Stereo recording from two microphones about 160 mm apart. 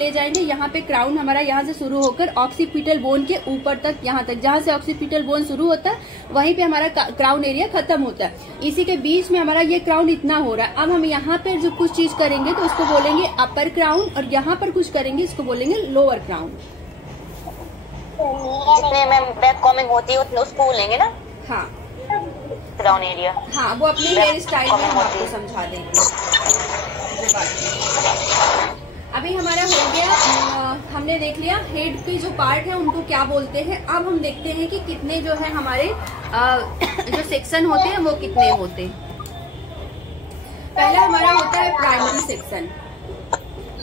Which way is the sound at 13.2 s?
30° right (ahead or behind).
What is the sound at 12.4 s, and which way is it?
Speech, 25° left (ahead or behind).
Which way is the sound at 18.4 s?
35° left (ahead or behind).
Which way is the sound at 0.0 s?
35° right (ahead or behind).